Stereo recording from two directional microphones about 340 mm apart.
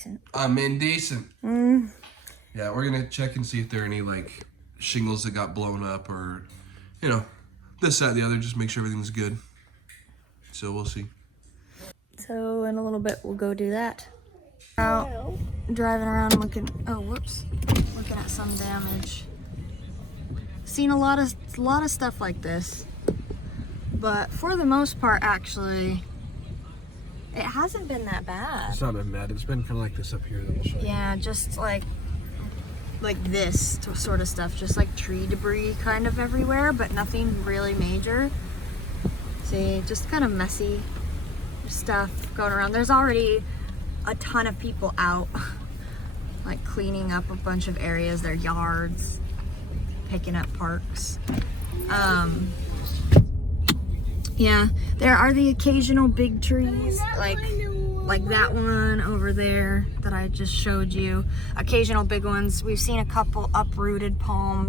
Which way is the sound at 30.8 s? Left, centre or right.
Centre.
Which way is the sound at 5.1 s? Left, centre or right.
Centre.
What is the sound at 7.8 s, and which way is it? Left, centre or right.
Speech, centre.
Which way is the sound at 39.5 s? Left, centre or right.
Centre.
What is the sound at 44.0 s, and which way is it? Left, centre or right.
Speech, centre.